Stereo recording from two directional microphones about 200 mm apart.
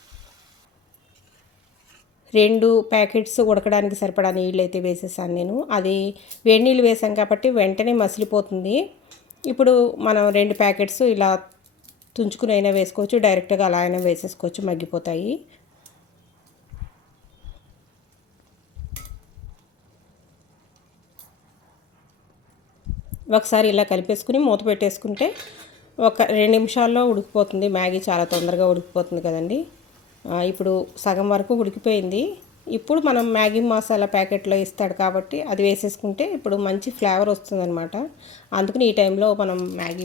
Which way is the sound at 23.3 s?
35° left (ahead or behind).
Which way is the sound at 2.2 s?
35° left (ahead or behind).